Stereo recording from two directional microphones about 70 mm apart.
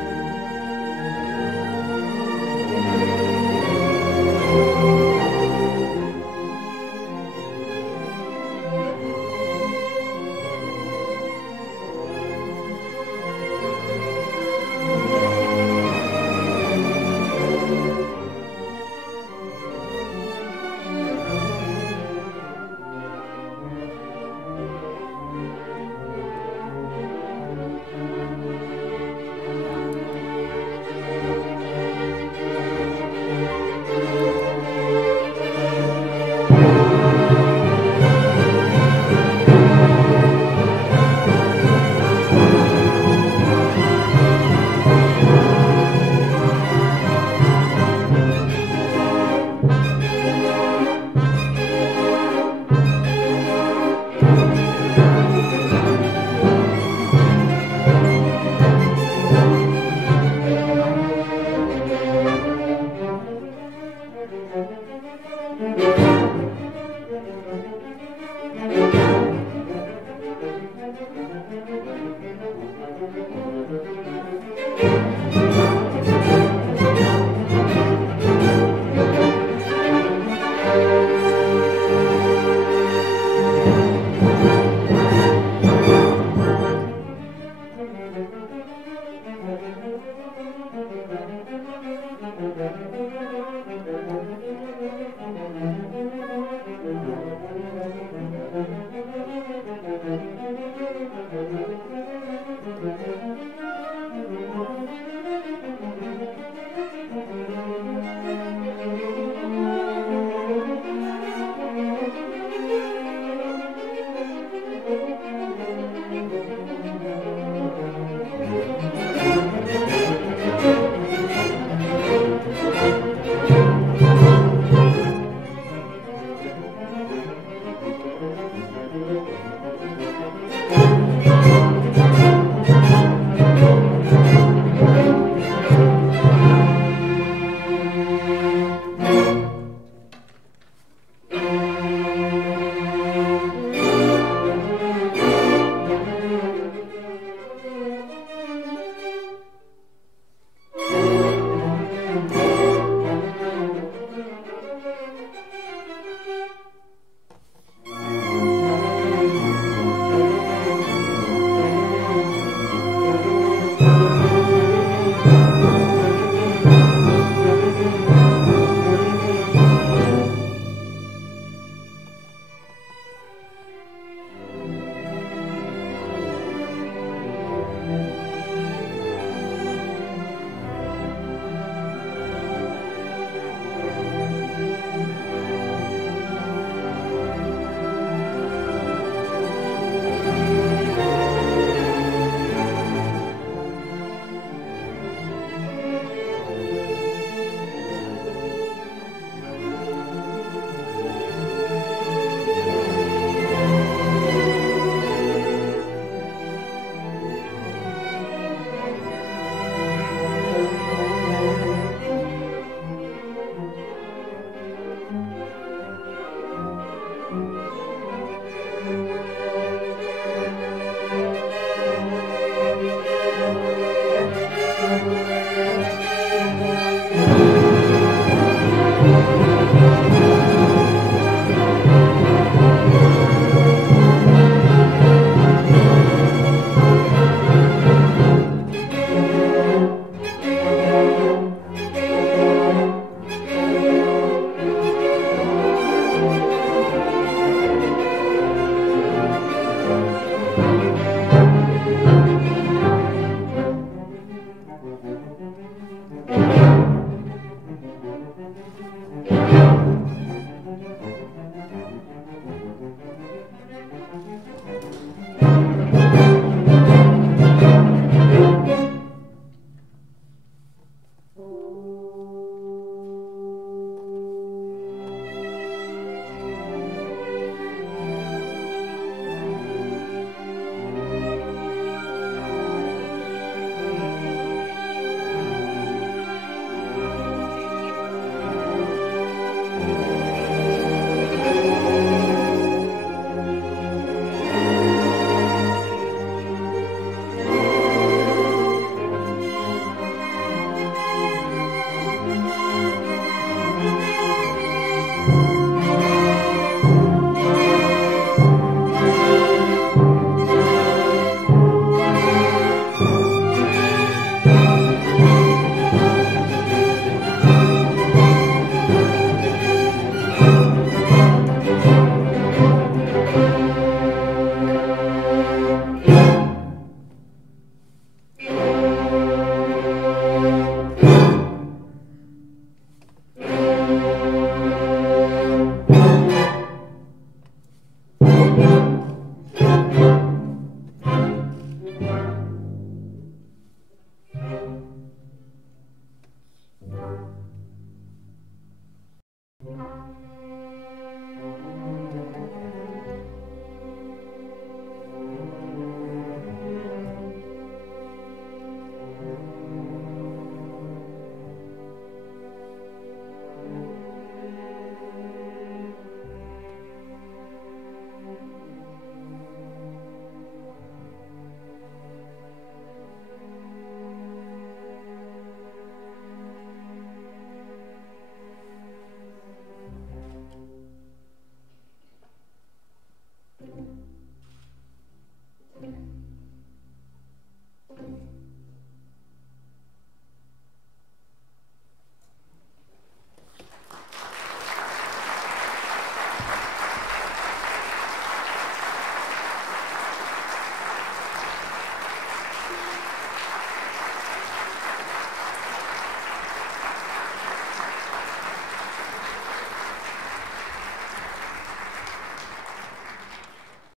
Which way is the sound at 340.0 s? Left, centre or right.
Centre.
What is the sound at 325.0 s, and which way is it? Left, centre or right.
Music, centre.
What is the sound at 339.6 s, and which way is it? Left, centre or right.
Music, centre.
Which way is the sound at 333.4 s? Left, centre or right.
Centre.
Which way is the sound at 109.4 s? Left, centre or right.
Centre.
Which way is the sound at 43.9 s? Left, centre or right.
Centre.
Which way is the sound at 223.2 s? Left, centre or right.
Centre.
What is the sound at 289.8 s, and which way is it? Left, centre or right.
Music, right.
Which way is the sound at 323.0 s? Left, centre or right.
Centre.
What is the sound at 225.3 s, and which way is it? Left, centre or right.
Music, right.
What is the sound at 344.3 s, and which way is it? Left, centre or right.
Music, centre.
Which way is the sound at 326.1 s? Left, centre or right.
Centre.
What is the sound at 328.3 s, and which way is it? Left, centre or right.
Music, centre.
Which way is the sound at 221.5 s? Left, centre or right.
Centre.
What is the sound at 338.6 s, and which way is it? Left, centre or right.
Music, centre.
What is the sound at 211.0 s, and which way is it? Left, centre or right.
Music, centre.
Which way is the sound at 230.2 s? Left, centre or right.
Centre.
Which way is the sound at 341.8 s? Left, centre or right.
Centre.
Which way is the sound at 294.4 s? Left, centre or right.
Centre.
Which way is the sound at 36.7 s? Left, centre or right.
Centre.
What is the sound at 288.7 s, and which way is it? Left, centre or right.
Music, centre.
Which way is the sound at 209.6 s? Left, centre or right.
Centre.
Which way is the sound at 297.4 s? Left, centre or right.
Right.